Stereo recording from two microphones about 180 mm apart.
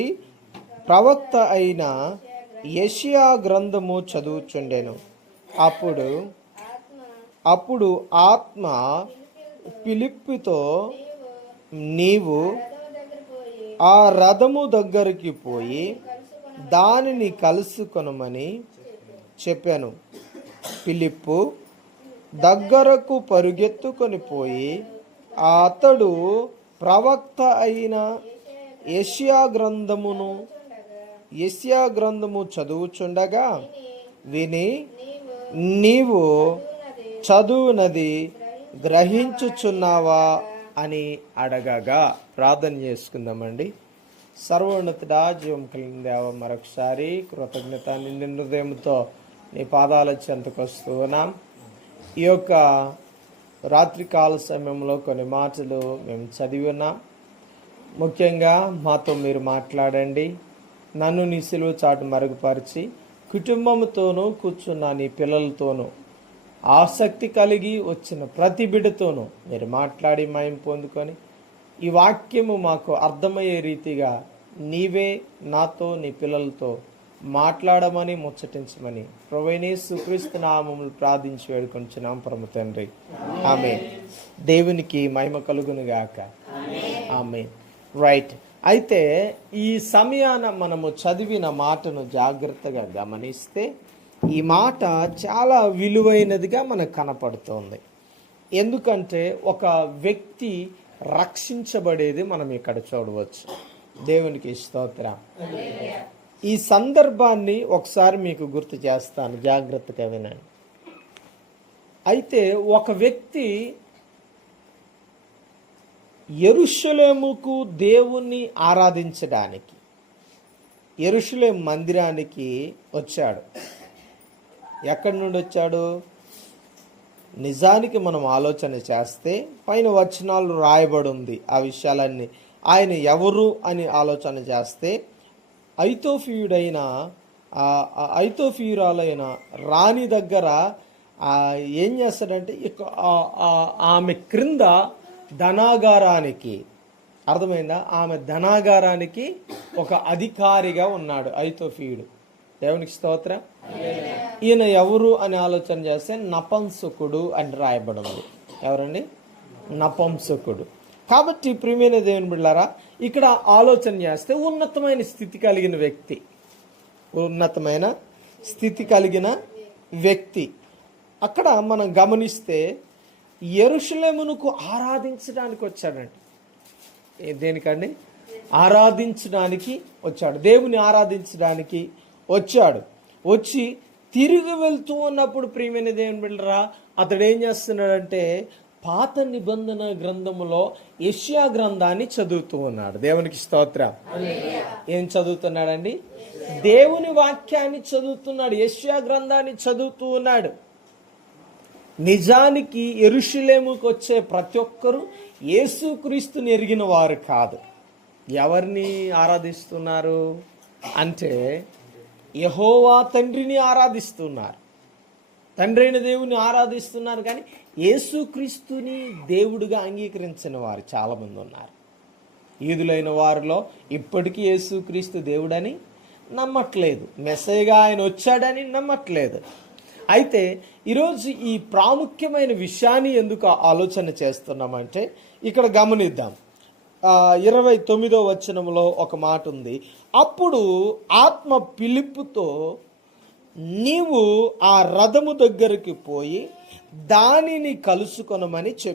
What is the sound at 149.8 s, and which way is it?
A man's voice, 45° right (ahead or behind).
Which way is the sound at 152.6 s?
45° right (ahead or behind).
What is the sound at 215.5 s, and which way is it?
Speech, 50° right (ahead or behind).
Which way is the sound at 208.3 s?
50° right (ahead or behind).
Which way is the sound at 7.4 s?
40° right (ahead or behind).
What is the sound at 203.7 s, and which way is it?
Speech, 45° right (ahead or behind).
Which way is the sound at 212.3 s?
40° right (ahead or behind).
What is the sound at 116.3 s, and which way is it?
Speech, 45° right (ahead or behind).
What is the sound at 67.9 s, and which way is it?
Speech, 45° right (ahead or behind).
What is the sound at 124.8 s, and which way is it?
Speech, 40° right (ahead or behind).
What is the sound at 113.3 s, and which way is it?
Speech, 50° right (ahead or behind).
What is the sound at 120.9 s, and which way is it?
Speech, 40° right (ahead or behind).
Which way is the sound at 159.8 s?
50° right (ahead or behind).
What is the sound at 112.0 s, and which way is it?
Speech, 45° right (ahead or behind).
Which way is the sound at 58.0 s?
45° right (ahead or behind).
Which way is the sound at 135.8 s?
40° right (ahead or behind).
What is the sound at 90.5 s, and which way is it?
Speech, 45° right (ahead or behind).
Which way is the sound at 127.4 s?
40° right (ahead or behind).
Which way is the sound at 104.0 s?
40° right (ahead or behind).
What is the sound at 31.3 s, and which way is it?
A man's voice, 40° right (ahead or behind).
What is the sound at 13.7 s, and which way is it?
Speech, 40° right (ahead or behind).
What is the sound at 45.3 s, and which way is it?
Speech, 45° right (ahead or behind).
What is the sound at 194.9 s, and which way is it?
Speech, 40° right (ahead or behind).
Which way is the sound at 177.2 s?
55° right (ahead or behind).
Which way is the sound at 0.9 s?
40° right (ahead or behind).